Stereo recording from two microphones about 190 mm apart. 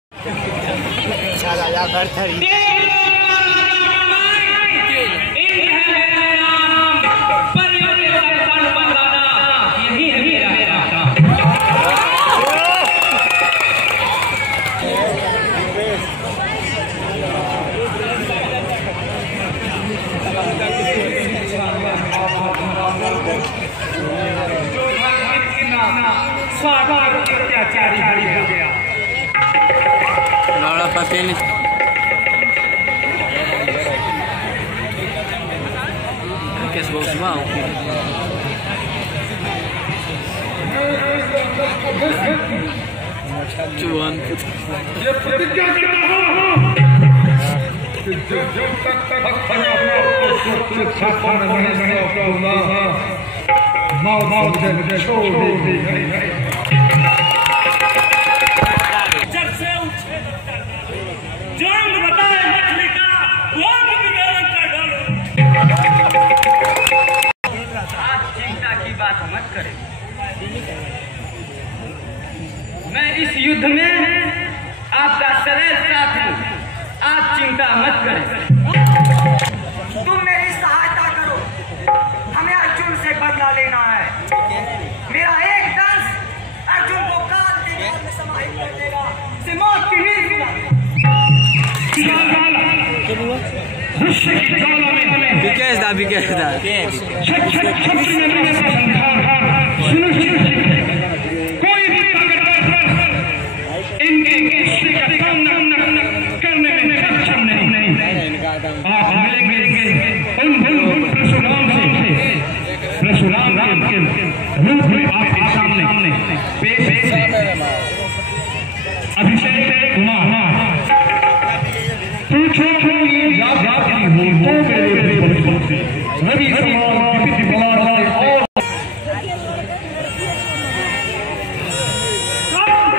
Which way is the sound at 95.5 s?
15° right (ahead or behind).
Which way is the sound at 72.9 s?
70° right (ahead or behind).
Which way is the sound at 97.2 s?
75° right (ahead or behind).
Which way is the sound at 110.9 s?
65° right (ahead or behind).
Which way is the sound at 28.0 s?
55° right (ahead or behind).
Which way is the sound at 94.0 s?
70° right (ahead or behind).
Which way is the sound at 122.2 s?
65° right (ahead or behind).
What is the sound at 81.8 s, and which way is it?
Music, 50° right (ahead or behind).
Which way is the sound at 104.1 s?
70° right (ahead or behind).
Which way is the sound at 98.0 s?
65° right (ahead or behind).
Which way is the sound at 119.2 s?
65° right (ahead or behind).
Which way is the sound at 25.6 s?
65° right (ahead or behind).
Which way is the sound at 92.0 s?
65° right (ahead or behind).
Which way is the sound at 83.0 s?
55° right (ahead or behind).